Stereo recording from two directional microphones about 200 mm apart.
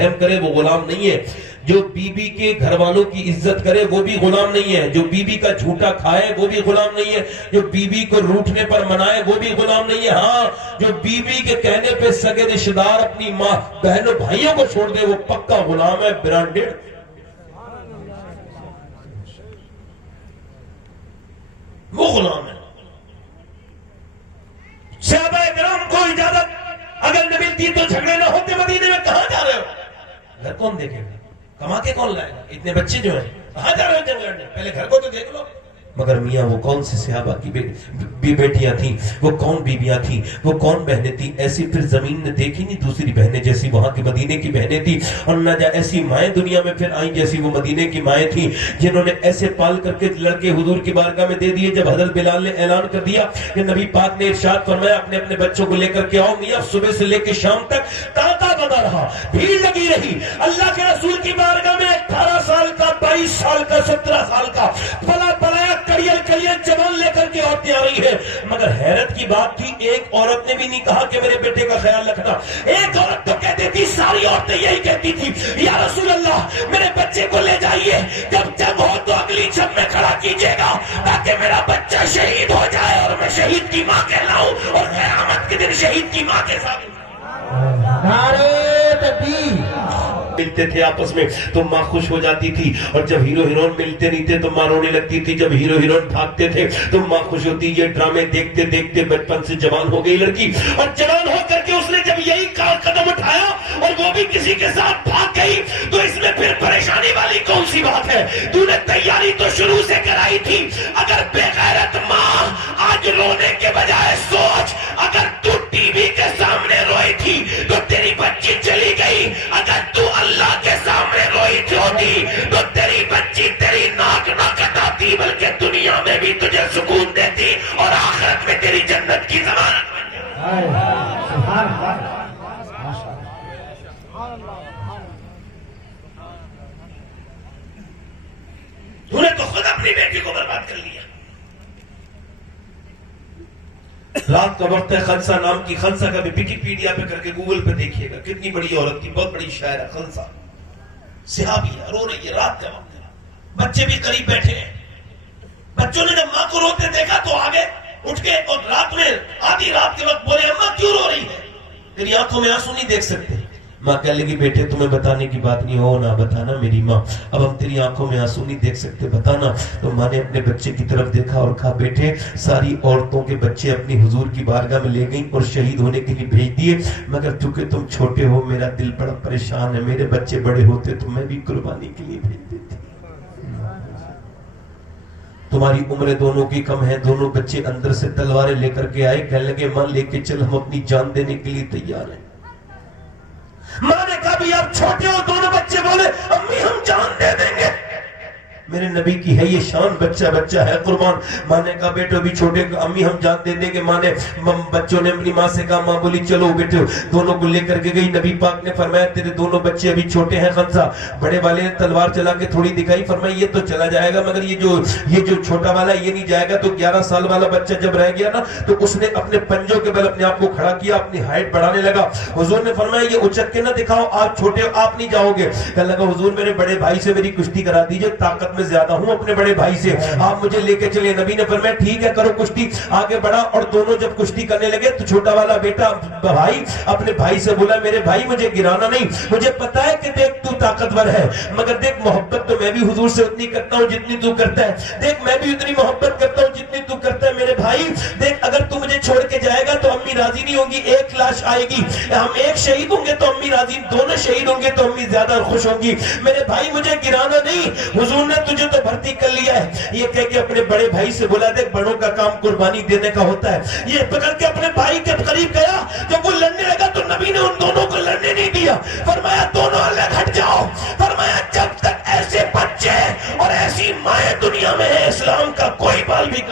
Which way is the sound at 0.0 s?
30° right (ahead or behind).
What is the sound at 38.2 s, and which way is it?
A man's voice, 30° right (ahead or behind).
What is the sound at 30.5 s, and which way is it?
A man's voice, 25° right (ahead or behind).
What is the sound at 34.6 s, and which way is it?
A man's voice, 30° right (ahead or behind).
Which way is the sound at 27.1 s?
25° right (ahead or behind).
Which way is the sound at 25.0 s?
25° right (ahead or behind).